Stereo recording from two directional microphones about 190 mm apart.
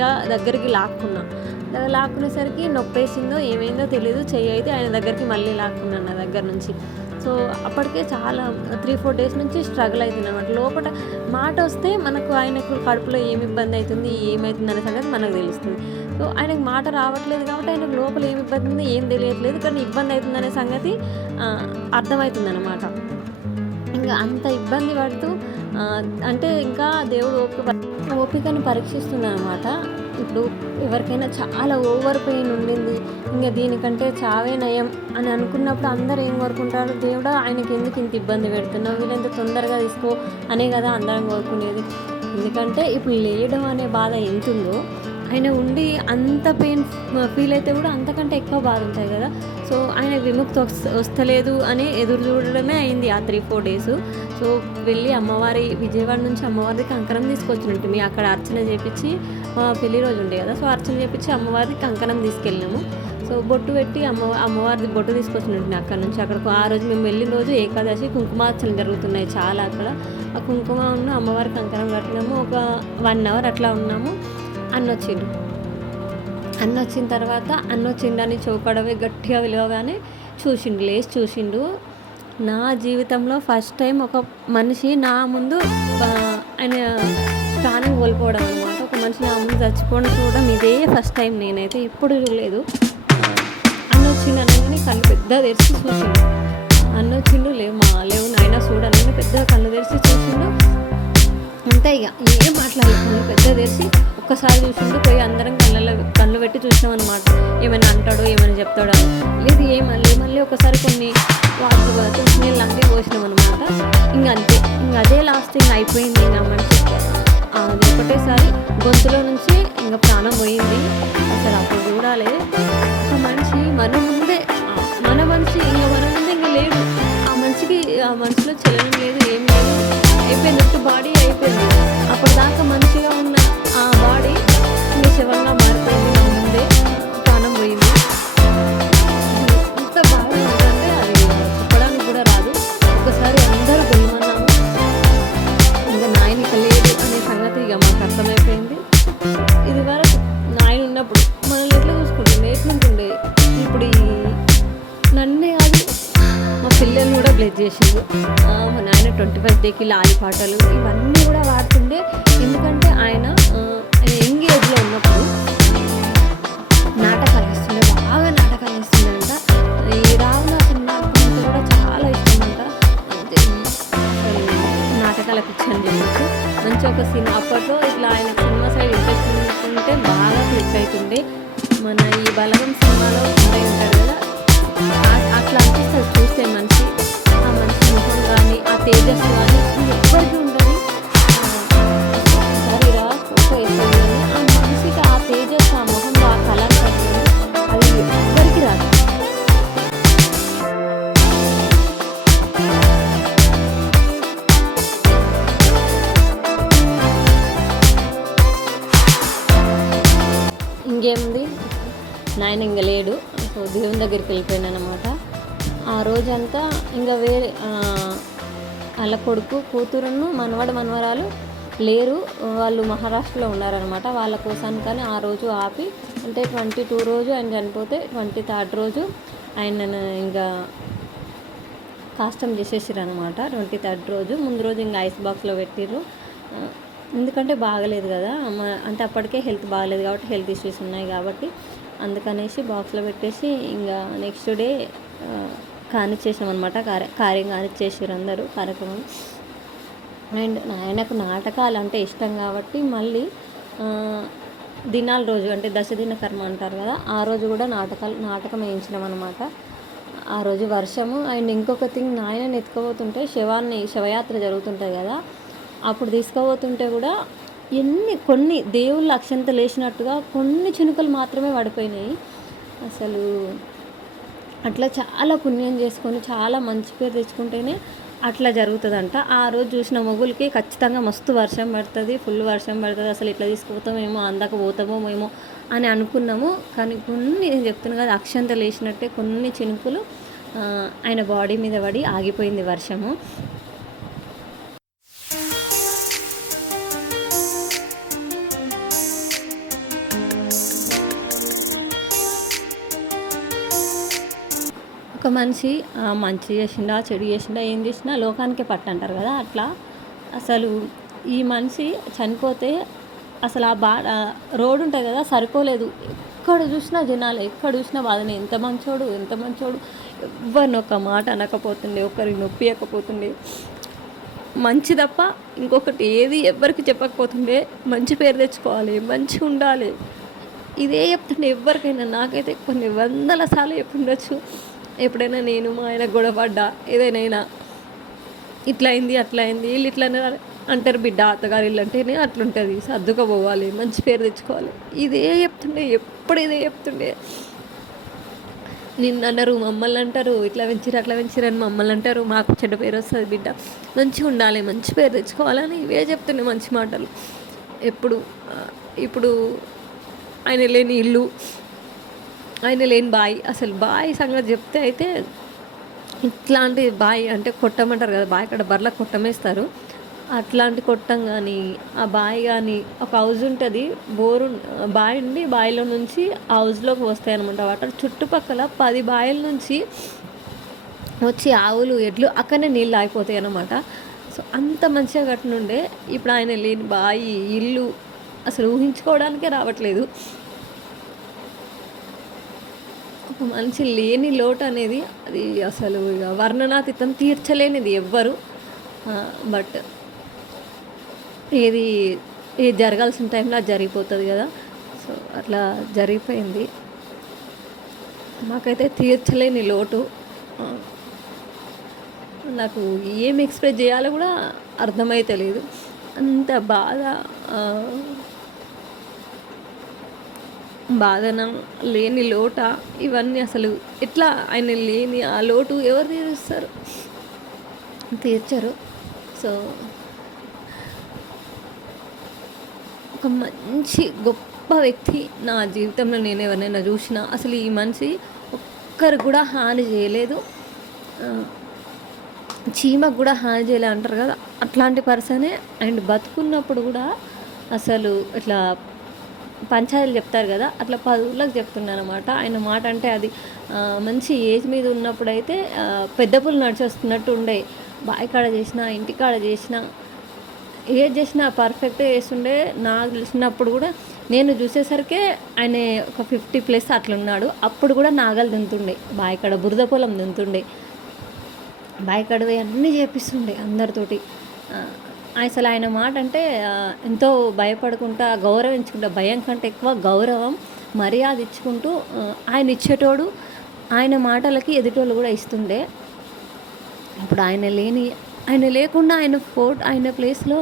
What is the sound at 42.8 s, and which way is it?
Speech, 25° right (ahead or behind).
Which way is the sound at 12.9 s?
25° right (ahead or behind).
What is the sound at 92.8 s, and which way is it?
Music, centre (ahead or behind).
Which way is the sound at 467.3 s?
45° right (ahead or behind).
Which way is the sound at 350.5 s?
40° right (ahead or behind).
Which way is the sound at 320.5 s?
40° right (ahead or behind).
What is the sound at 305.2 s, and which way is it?
A woman's voice, 40° right (ahead or behind).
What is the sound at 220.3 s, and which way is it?
Speech, 20° right (ahead or behind).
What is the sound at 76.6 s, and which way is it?
A woman's voice, 40° right (ahead or behind).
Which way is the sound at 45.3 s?
50° right (ahead or behind).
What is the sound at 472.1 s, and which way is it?
A woman's voice, 40° right (ahead or behind).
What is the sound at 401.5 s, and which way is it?
Speech, 45° right (ahead or behind).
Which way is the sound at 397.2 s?
45° right (ahead or behind).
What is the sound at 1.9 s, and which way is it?
Music, 25° right (ahead or behind).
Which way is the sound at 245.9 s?
40° right (ahead or behind).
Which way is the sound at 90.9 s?
50° right (ahead or behind).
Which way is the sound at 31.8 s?
Centre (ahead or behind).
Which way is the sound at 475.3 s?
40° right (ahead or behind).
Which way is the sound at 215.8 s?
25° right (ahead or behind).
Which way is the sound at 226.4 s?
Centre (ahead or behind).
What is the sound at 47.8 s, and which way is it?
A woman's voice, 45° right (ahead or behind).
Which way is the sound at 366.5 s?
55° right (ahead or behind).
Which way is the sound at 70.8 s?
45° right (ahead or behind).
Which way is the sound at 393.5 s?
40° right (ahead or behind).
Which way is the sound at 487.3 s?
50° right (ahead or behind).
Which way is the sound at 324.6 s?
50° right (ahead or behind).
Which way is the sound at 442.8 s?
50° right (ahead or behind).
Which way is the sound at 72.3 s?
35° right (ahead or behind).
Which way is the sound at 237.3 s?
35° right (ahead or behind).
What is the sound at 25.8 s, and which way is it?
Music, 30° right (ahead or behind).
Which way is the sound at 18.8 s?
25° right (ahead or behind).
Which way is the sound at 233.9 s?
35° right (ahead or behind).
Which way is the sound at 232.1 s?
30° right (ahead or behind).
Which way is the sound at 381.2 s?
45° right (ahead or behind).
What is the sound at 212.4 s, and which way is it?
A woman's voice, 30° right (ahead or behind).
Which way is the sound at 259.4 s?
20° right (ahead or behind).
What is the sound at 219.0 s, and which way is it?
A woman's voice, 30° right (ahead or behind).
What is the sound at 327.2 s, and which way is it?
Speech, 45° right (ahead or behind).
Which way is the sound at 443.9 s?
60° right (ahead or behind).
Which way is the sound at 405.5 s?
50° right (ahead or behind).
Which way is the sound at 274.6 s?
30° right (ahead or behind).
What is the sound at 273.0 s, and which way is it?
A woman's voice, 30° right (ahead or behind).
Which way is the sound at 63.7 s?
45° right (ahead or behind).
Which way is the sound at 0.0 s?
30° right (ahead or behind).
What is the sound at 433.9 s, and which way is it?
Speech, 45° right (ahead or behind).